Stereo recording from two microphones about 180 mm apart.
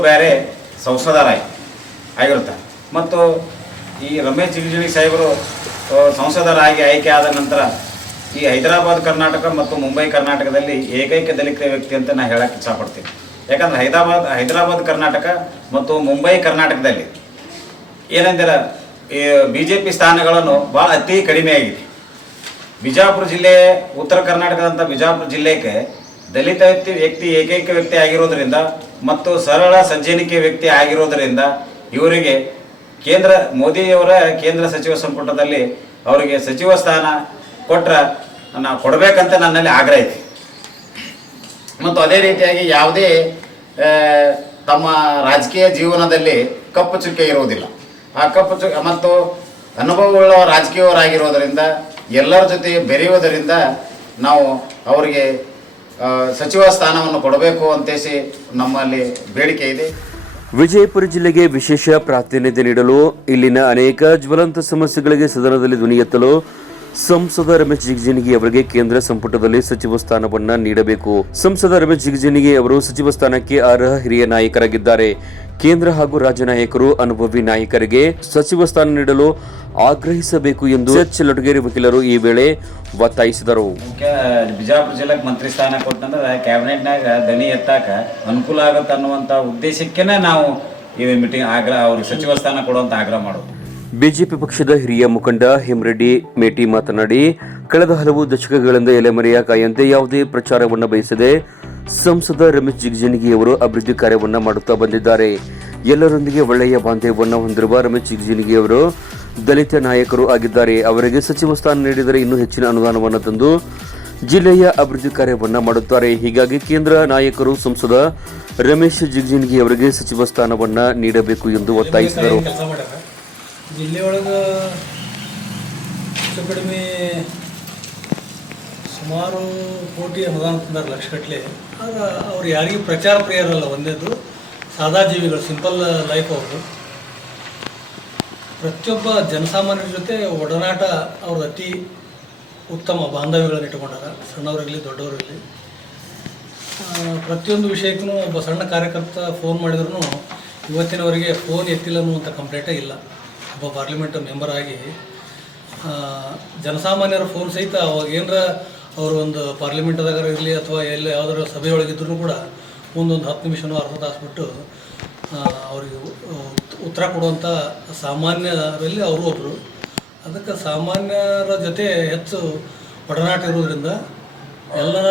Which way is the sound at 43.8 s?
Centre (ahead or behind).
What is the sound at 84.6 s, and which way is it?
A man's voice, 15° right (ahead or behind).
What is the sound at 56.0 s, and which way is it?
A man's voice, centre (ahead or behind).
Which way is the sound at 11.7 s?
Centre (ahead or behind).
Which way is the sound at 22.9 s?
Centre (ahead or behind).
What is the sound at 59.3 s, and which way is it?
A man's voice, centre (ahead or behind).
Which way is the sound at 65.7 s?
15° left (ahead or behind).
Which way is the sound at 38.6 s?
Centre (ahead or behind).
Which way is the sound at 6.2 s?
Centre (ahead or behind).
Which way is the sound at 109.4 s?
15° left (ahead or behind).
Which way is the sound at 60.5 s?
10° left (ahead or behind).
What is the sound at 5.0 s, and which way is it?
A man's voice, centre (ahead or behind).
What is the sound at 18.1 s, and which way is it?
A man's voice, centre (ahead or behind).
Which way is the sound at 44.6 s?
Centre (ahead or behind).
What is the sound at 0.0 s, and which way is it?
A man's voice, centre (ahead or behind).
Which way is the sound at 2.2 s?
Centre (ahead or behind).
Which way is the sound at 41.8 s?
Centre (ahead or behind).